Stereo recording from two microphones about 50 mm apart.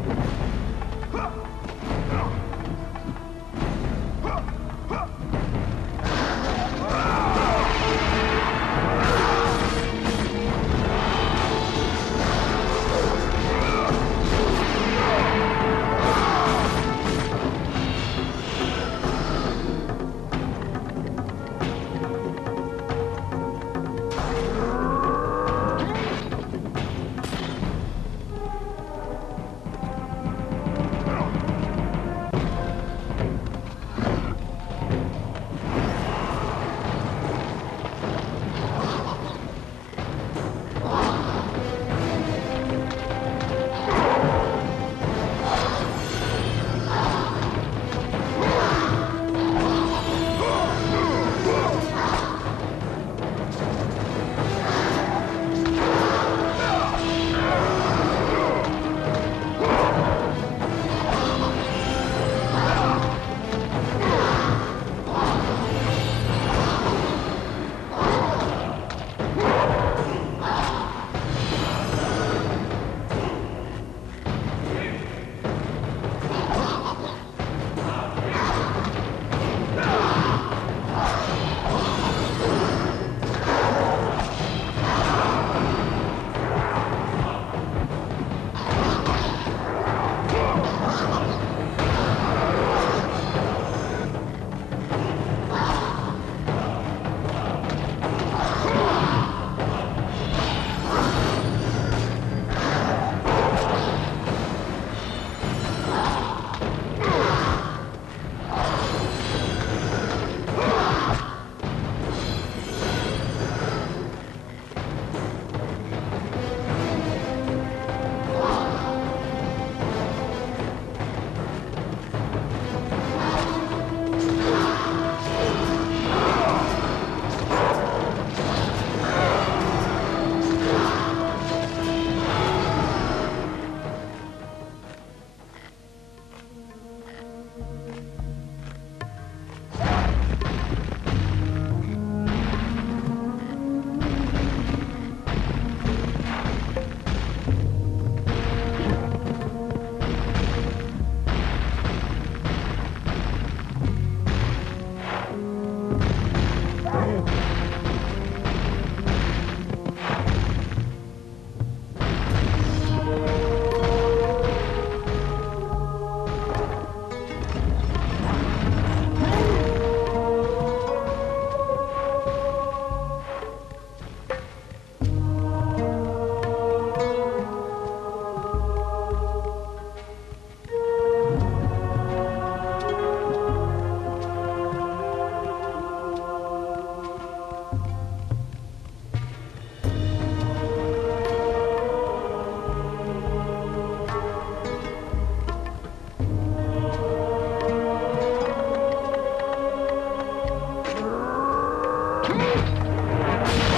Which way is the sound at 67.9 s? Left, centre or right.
Centre.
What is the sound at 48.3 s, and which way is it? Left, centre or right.
Music, centre.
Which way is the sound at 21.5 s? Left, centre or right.
Centre.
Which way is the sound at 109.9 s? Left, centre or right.
Centre.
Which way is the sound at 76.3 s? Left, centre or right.
Centre.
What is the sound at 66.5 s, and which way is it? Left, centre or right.
Mechanisms, centre.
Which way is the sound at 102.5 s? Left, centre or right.
Centre.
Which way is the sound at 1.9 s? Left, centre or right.
Centre.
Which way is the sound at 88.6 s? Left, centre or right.
Centre.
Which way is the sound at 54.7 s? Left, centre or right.
Centre.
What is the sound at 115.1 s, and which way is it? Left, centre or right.
Music, centre.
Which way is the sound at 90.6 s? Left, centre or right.
Centre.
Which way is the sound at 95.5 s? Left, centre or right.
Centre.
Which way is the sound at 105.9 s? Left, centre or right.
Centre.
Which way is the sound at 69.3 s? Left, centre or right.
Centre.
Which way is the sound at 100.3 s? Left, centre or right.
Centre.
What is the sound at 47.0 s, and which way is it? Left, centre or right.
Mechanisms, centre.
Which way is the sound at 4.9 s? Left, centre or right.
Centre.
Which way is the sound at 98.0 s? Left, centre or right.
Centre.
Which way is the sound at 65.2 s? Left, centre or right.
Centre.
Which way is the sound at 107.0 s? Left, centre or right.
Centre.